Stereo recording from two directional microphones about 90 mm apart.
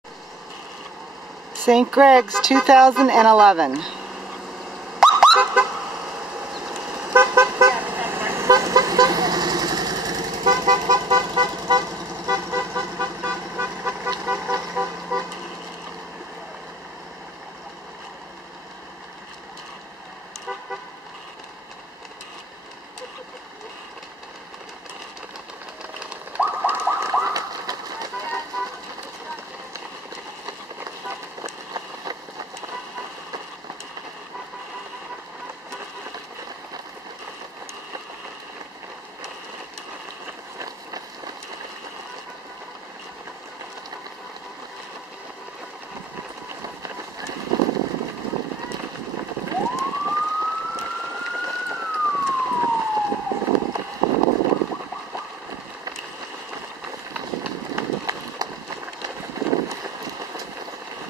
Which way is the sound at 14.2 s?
20° right (ahead or behind).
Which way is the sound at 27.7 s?
45° right (ahead or behind).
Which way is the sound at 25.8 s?
10° right (ahead or behind).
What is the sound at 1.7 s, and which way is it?
Speech, 10° right (ahead or behind).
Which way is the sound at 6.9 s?
15° right (ahead or behind).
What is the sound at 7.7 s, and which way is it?
Vehicle, 20° right (ahead or behind).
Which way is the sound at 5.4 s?
15° right (ahead or behind).